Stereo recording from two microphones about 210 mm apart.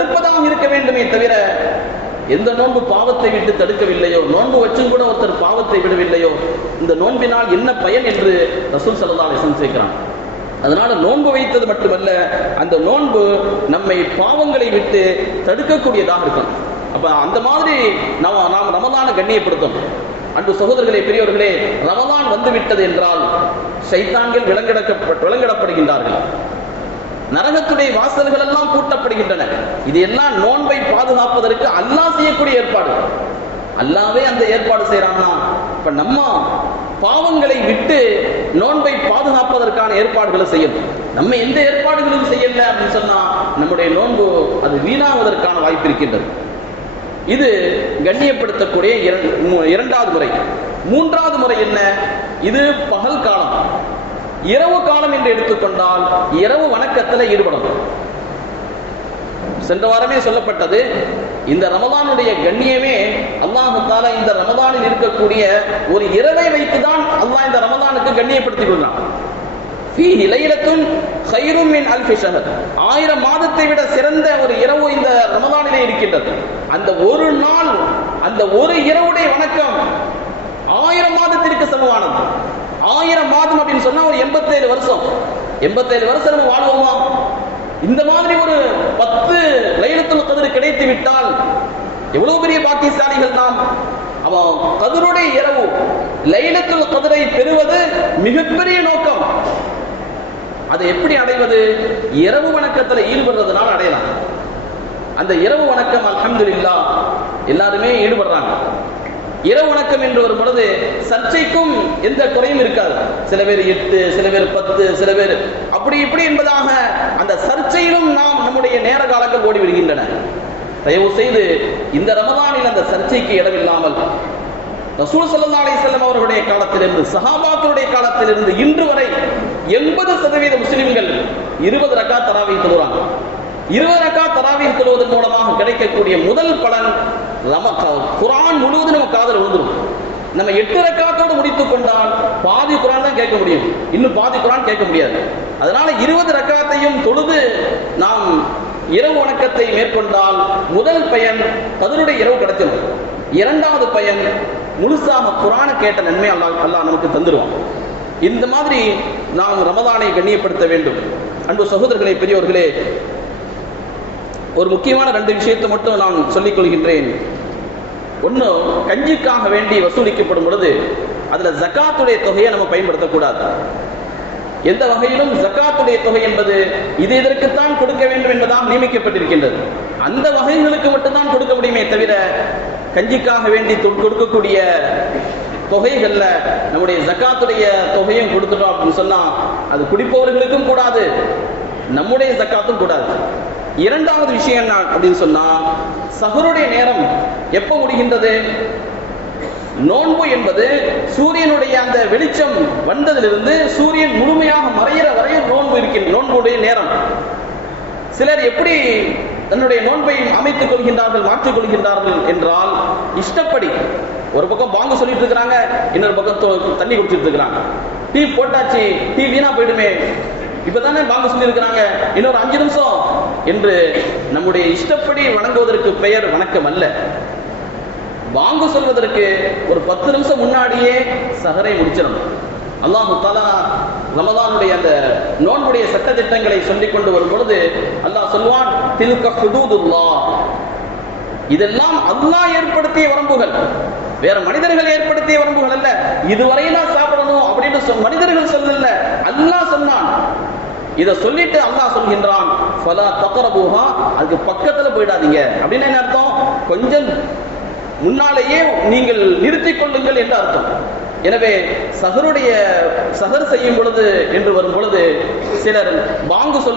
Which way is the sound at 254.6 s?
55° right (ahead or behind).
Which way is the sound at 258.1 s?
55° right (ahead or behind).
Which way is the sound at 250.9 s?
50° right (ahead or behind).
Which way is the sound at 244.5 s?
55° right (ahead or behind).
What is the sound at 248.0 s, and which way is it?
A man's voice, 55° right (ahead or behind).